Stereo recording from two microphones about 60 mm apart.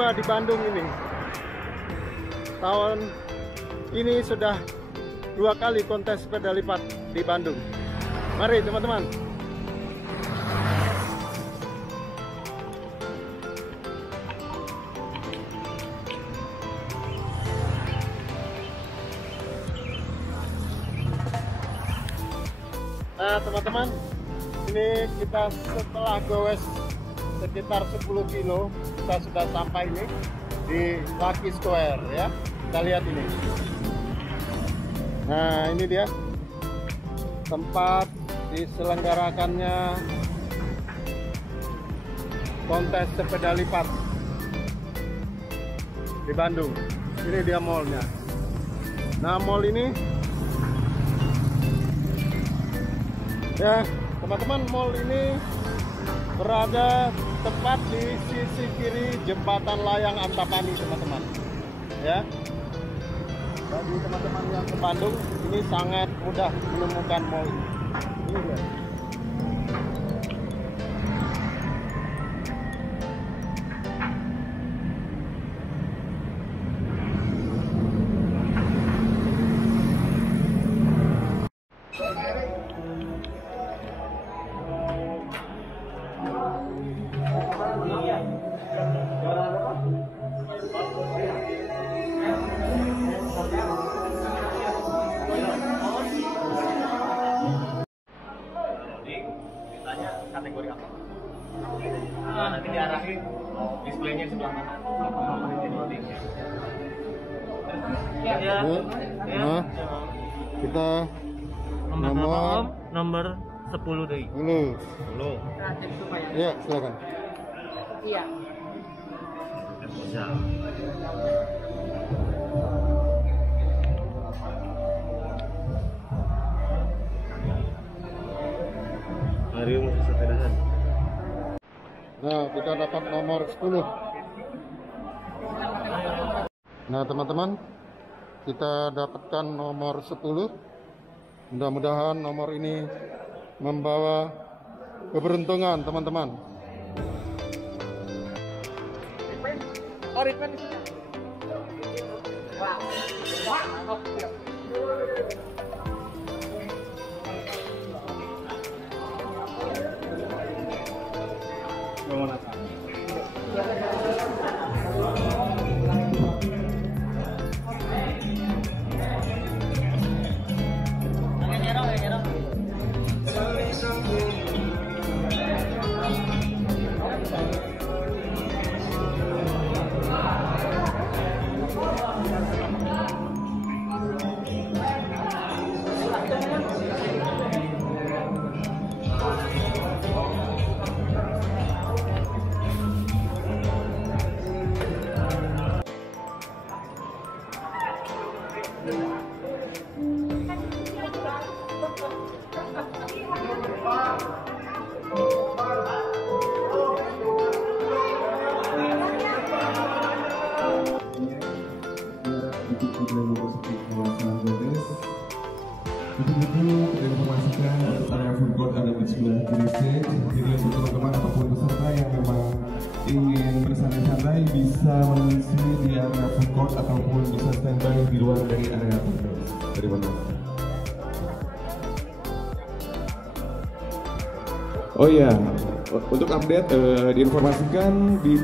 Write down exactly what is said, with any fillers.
Di Bandung ini tahun ini sudah dua kali kontes sepeda lipat di Bandung. Mari teman-teman. Nah teman-teman, ini kita setelah goes sekitar sepuluh kilo, kita sudah sampai nih di Lucky Square ya. Kita lihat ini. Nah ini dia tempat diselenggarakannya kontes sepeda lipat di Bandung. Ini dia mallnya. Nah mall ini ya teman-teman, mall ini berada tepat di sisi kiri jembatan layang Antapani teman-teman ya. Bagi teman-teman yang ke Bandung ini sangat mudah menemukan mall ini. Ini dia. Kategori apa? Nah, nanti diarahin displaynya sebelah mana? Ya, ya. Nah, kita nomor nomor sepuluh deh. Ini sepuluh. Ya, silakan. Iya. Mario sepedahan. Nah, kita dapat nomor sepuluh. Nah, teman-teman, kita dapatkan nomor sepuluh. Mudah-mudahan nomor ini membawa keberuntungan, teman-teman. Untuk itu, informasikan untuk area food court ada di sebelah kiri stage. Jadi untuk teman-teman ataupun peserta yang memang ingin bersantai-santai bisa mengisi di area food court ataupun bisa standby di luar dari area food court. Terima kasih. Oh iya, untuk update uh, diinformasikan di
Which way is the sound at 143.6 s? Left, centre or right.
Right.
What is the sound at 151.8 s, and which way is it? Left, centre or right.
Music, centre.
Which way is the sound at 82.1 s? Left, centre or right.
Right.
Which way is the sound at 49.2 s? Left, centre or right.
Centre.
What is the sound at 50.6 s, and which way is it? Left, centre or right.
Vehicle, right.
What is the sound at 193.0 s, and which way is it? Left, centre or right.
Music, centre.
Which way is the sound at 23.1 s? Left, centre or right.
Centre.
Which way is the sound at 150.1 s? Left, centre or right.
Right.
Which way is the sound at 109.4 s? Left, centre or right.
Centre.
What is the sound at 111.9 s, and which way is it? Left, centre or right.
A man's voice, centre.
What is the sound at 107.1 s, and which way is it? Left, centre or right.
Music, right.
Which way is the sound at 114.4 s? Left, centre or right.
Centre.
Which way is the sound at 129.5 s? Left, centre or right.
Left.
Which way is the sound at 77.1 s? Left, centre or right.
Right.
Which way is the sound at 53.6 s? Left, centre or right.
Left.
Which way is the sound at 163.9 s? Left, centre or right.
Centre.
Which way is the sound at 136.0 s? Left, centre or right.
Right.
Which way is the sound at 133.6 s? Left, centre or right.
Right.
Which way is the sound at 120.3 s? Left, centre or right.
Right.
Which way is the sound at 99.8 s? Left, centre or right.
Centre.